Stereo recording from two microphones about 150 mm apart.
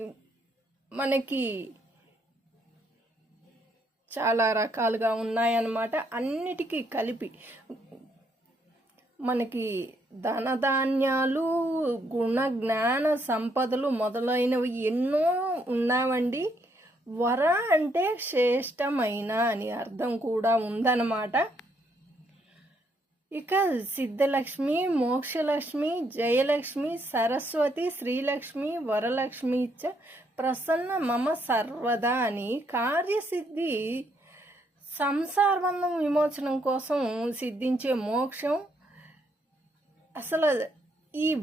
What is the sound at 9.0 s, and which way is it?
A woman's voice, 15° right (ahead or behind).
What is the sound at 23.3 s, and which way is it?
Speech, 15° right (ahead or behind).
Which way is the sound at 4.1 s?
15° right (ahead or behind).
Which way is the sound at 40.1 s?
15° right (ahead or behind).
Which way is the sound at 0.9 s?
10° right (ahead or behind).